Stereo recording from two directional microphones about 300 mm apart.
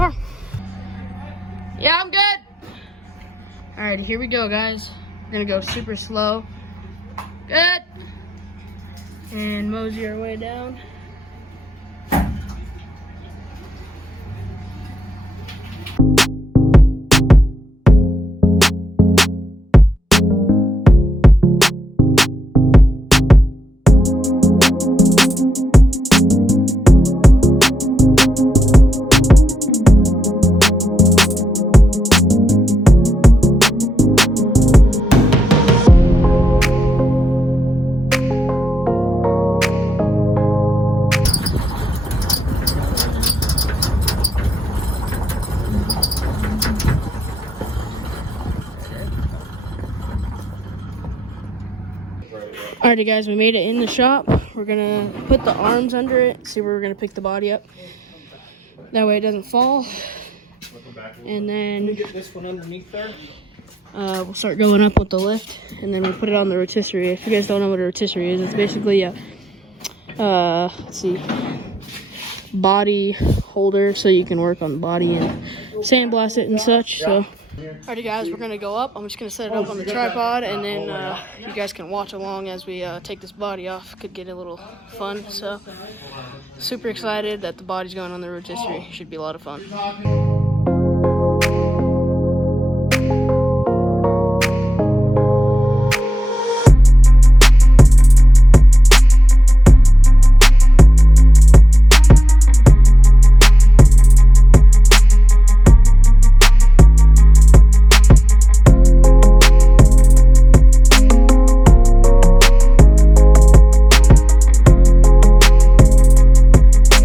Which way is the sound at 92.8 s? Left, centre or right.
Centre.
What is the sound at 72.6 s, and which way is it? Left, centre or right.
Speech, centre.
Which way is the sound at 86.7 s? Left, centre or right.
Centre.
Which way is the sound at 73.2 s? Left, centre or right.
Left.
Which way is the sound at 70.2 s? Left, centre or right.
Centre.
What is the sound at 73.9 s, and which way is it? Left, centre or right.
Speech, centre.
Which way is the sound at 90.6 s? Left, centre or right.
Centre.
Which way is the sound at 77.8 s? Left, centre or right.
Centre.